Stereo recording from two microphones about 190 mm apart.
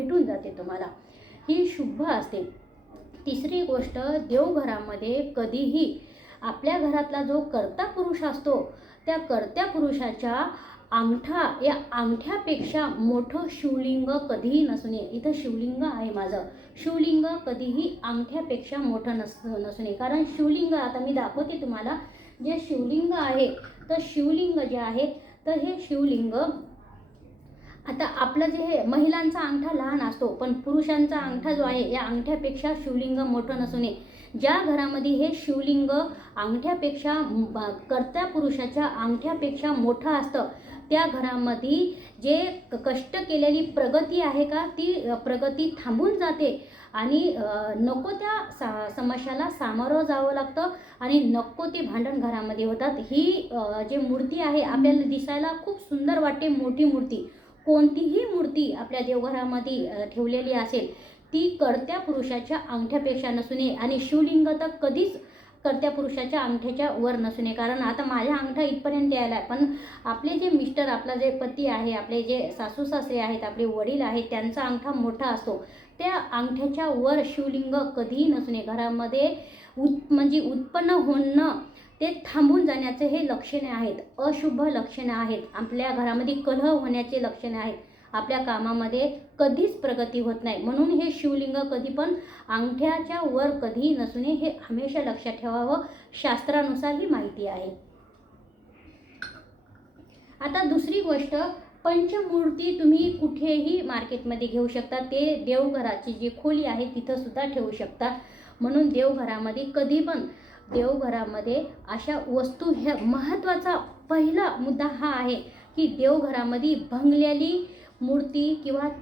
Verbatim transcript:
भेटून जाते तुम्हाला, ही शुभ असते. तिसरी गोष्ट, देवघरामध्ये कधीही आपल्या घरातला जो कर्ता पुरुष असतो त्या कर्त्या पुरुषाच्या अंगठा या अंगठ्यापेक्षा मोठं शिवलिंग कधीही नसू नये. इथं शिवलिंग आहे माझं, शिवलिंग कधीही अंगठ्यापेक्षा मोठं नस नसू नये कारण शिवलिंग आता मी दाखवते तुम्हाला. जे शिवलिंग आहे तर शिवलिंग जे आहे तर हे शिवलिंग आता आपलं जे हे महिलांचा अंगठा लहान असतो पण पुरुषांचा अंगठा जो आहे या अंगठ्यापेक्षा शिवलिंग मोठं नसू नये. ज्या घरामध्ये हे शिवलिंग अंगठ्यापेक्षा कर्त्या पुरुषाच्या अंगठ्यापेक्षा मोठं असतं त्या घरामध्ये जे कष्ट केलेली प्रगती आहे का ती प्रगती थांबून जाते आणि नको त्या सा समस्याला सामोरं जावं लागतं आणि नको ते भांडण घरामध्ये होतात. ही जे मूर्ती आहे आपल्याला दिसायला खूप सुंदर वाटते. मोठी मूर्ती, कोणतीही मूर्ती आपल्या देवघरामध्ये ठेवलेली असेल ती कर्त्या पुरुषाच्या अंगठ्यापेक्षा नसू नये आणि शिवलिंग तर कधीच कर्त्या पुरुषाच्या अंगठ्याच्या वर नसू नये. कारण आता माझ्या अंगठा इथपर्यंत यायला आहे पण आपले जे मिस्टर, आपला जे पती आहे, आपले जे सासू सासरे आहेत, आपले वडील आहेत त्यांचा अंगठा मोठा असतो. त्या अंगठ्याच्या वर शिवलिंग कधीही नसू नये. घरामध्ये उत् म्हणजे उत्पन्न होणं ते थांबून जाण्याचे हे लक्षणे आहेत, अशुभ लक्षणे आहेत. आपल्या घरामध्ये कलह होण्याचे लक्षणे आहेत. आपल्या कामामध्ये कधीच प्रगती होत नाही. म्हणून हे शिवलिंग कधी पण अंगठ्याच्या वर कधीही नसू नये हे हमेशा लक्षात ठेवावं. शास्त्रानुसार ही माहिती आहे. आता दुसरी गोष्ट, पंचमूर्ती तुम्ही कुठेही मार्केटमध्ये घेऊ शकता. ते देवघराची जी खोली आहे तिथं सुद्धा ठेवू शकता. म्हणून देवघरामध्ये कधी पण देवघरामध्ये अशा वस्तू, ह्या महत्त्वाचा पहिला मुद्दा हा आहे की देवघरामध्ये भंगलेली मूर्ती किंवा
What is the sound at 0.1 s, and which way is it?
A woman's voice, 5° right (ahead or behind).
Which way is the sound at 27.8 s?
10° right (ahead or behind).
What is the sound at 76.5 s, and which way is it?
A woman's voice, 10° right (ahead or behind).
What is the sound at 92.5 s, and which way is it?
A woman's voice, 5° right (ahead or behind).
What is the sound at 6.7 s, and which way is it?
A woman's voice, 5° right (ahead or behind).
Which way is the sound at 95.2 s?
5° right (ahead or behind).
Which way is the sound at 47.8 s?
20° left (ahead or behind).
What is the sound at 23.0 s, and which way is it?
A woman's voice, 20° right (ahead or behind).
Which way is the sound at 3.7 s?
5° right (ahead or behind).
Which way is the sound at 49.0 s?
5° right (ahead or behind).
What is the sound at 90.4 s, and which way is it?
A woman's voice, 5° right (ahead or behind).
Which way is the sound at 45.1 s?
10° right (ahead or behind).